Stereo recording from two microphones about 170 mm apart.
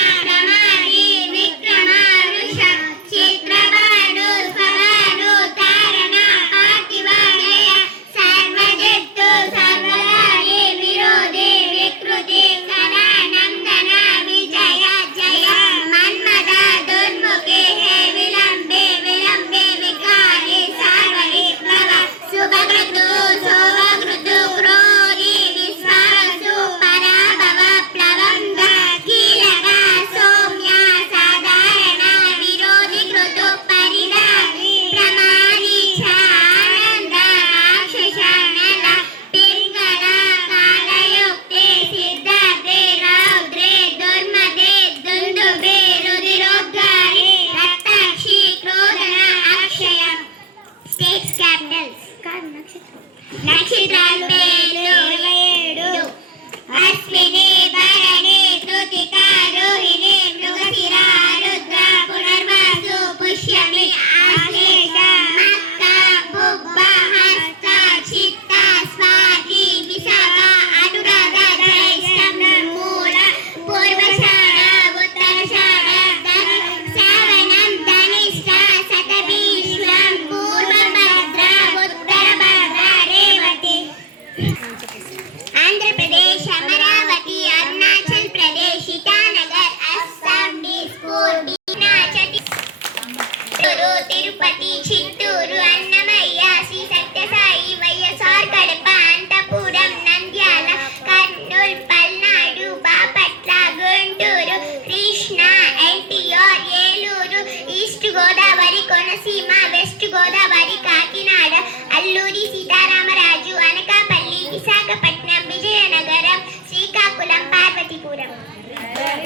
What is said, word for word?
నక్షత్రాలు ఇరవై ఏడు అశ్విని భరణి కృతిక రోహిణి మృగశిర రుద్ర పునర్వసు పుష్యమి ఆశ్లేష మత్త పుబ్బ హస్త చిత్త స్వాతి విశాఖ అనురాధ జ్యేష్ఠ మూల పూర్వషాఢ ఉత్తరాషాఢ శ్రవణం ధనిష్ట శతభిషం పూర్వభద్ర ఉత్తరభద్ర రేవతి ఆంధ్రప్రదేశ్ అమరావతి అరుణాచల్ ప్రదేశ్ ఇటానగర్ అస్సాం డిస్పూర్ తిరుపతి చిత్తూరు అన్నమయ్య శ్రీ సత్యసాయి వైఎస్ఆర్ కడప అనంతపురం నంద్యాల కర్నూలు పల్నాడు బాపట్ల గుంటూరు కృష్ణా ఎన్టీఆర్ ఏలూరు ఈస్ట్ గోదావరి కోనసీమ వెస్ట్ గోదావరి కాకినాడ అల్లూరి సీతారామరాజు అనకాపల్లి విశాఖపట్నం విజయనగరం శ్రీకాకుళం పార్వతీపురం.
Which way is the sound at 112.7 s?
45° right (ahead or behind).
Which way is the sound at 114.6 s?
45° right (ahead or behind).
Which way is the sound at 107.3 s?
40° right (ahead or behind).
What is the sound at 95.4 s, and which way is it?
Children playing, 40° right (ahead or behind).